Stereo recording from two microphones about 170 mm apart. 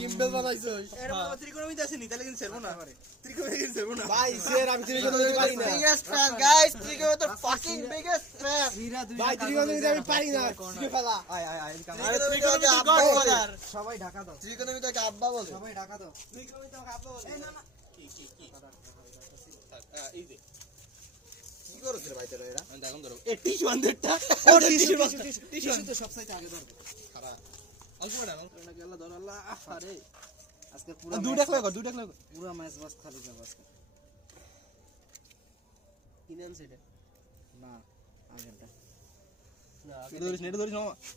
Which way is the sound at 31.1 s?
25° right (ahead or behind).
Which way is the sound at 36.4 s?
45° right (ahead or behind).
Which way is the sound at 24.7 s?
55° right (ahead or behind).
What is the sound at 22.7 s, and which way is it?
Speech, 40° right (ahead or behind).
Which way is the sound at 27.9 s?
70° right (ahead or behind).